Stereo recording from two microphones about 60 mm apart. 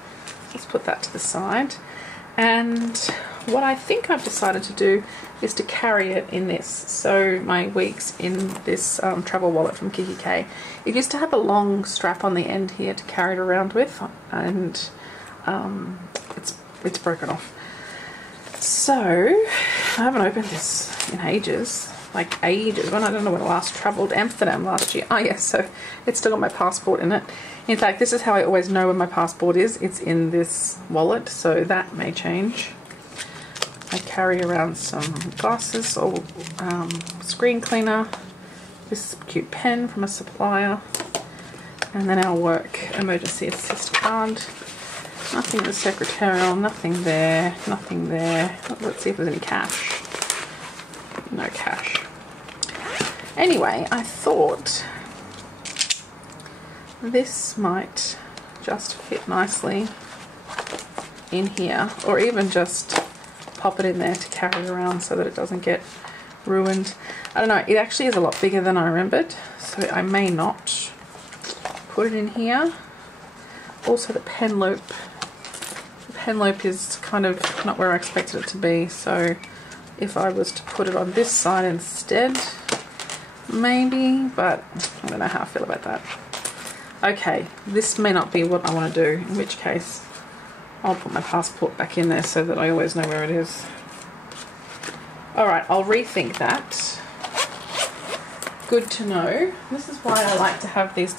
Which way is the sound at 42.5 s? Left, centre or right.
Centre.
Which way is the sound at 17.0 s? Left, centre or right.
Left.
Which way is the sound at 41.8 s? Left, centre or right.
Centre.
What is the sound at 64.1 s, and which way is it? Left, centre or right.
Speech, centre.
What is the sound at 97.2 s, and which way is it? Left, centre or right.
Zipper, left.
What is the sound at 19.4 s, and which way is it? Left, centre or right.
Speech, centre.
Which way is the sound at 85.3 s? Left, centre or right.
Centre.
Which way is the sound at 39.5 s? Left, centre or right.
Left.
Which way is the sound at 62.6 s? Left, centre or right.
Left.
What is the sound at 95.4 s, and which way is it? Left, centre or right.
Speech, left.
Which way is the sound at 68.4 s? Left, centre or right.
Left.